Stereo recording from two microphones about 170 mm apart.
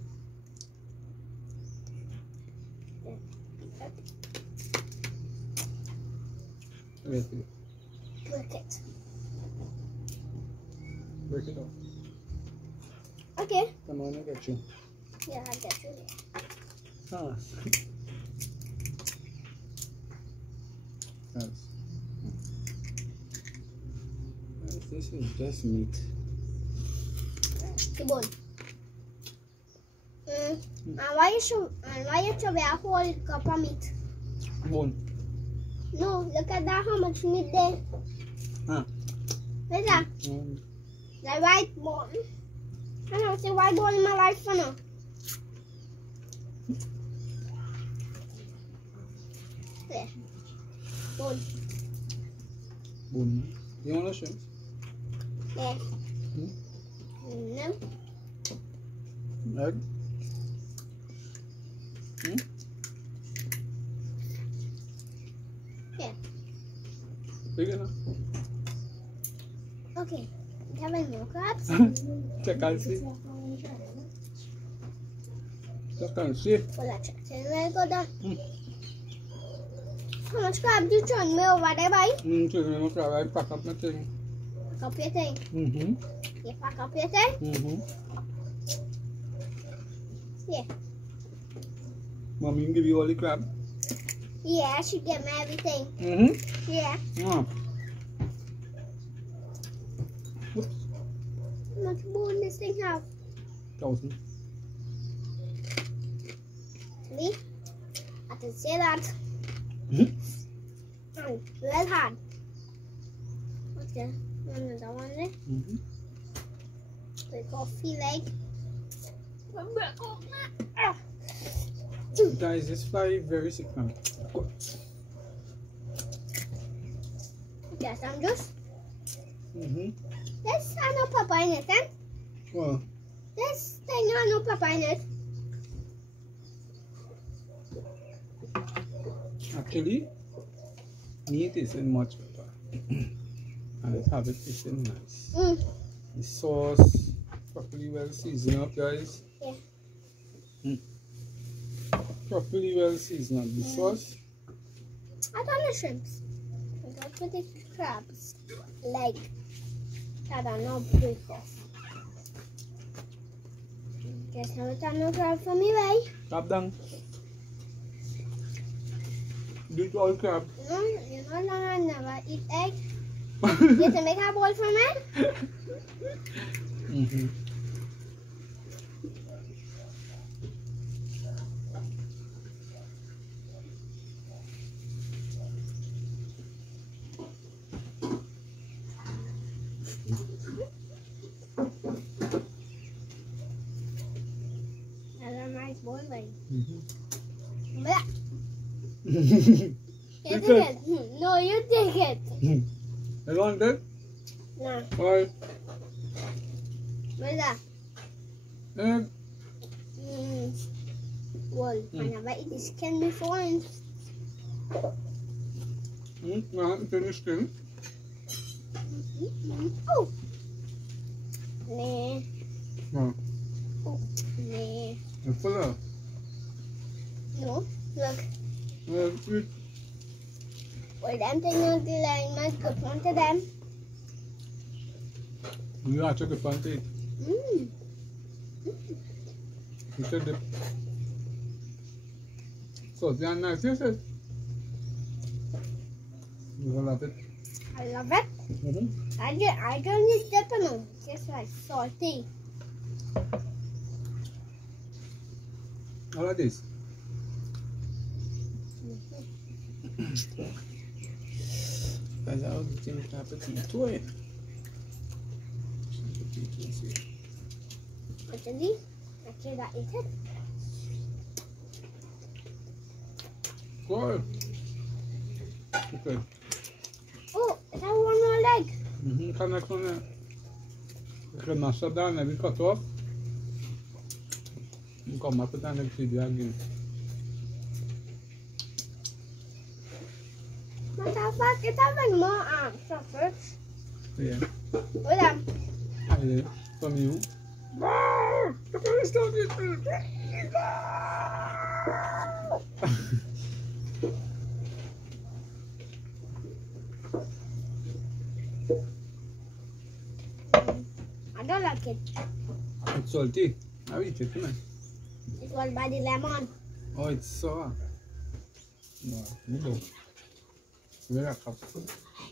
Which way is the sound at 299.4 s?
Centre (ahead or behind).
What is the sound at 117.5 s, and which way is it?
A child's voice, 20° left (ahead or behind).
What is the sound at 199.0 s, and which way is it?
Speech, 5° right (ahead or behind).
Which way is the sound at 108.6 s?
20° left (ahead or behind).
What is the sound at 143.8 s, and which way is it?
Speech, 5° right (ahead or behind).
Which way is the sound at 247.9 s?
20° left (ahead or behind).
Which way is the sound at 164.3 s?
15° left (ahead or behind).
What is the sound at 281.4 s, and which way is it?
Speech, 10° right (ahead or behind).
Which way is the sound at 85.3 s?
5° right (ahead or behind).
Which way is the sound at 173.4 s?
Centre (ahead or behind).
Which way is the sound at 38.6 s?
Centre (ahead or behind).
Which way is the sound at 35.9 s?
15° left (ahead or behind).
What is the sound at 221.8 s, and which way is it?
Speech, 15° left (ahead or behind).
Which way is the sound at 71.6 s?
5° right (ahead or behind).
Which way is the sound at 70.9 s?
15° left (ahead or behind).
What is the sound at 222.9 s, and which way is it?
Speech, 5° right (ahead or behind).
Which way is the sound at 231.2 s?
20° left (ahead or behind).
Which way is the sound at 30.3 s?
15° left (ahead or behind).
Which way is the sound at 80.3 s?
15° left (ahead or behind).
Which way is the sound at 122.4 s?
Centre (ahead or behind).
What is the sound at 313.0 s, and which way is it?
Speech, centre (ahead or behind).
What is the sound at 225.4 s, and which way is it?
Speech, centre (ahead or behind).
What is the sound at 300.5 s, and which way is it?
Chicken, centre (ahead or behind).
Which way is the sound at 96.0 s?
5° right (ahead or behind).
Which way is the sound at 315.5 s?
15° left (ahead or behind).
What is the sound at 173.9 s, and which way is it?
A child's voice, 20° left (ahead or behind).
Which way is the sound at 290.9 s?
15° left (ahead or behind).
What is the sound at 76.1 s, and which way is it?
A child's voice, centre (ahead or behind).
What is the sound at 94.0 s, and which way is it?
A child's voice, 20° left (ahead or behind).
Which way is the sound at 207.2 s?
20° left (ahead or behind).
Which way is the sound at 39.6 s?
15° left (ahead or behind).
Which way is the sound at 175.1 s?
Centre (ahead or behind).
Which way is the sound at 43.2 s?
20° left (ahead or behind).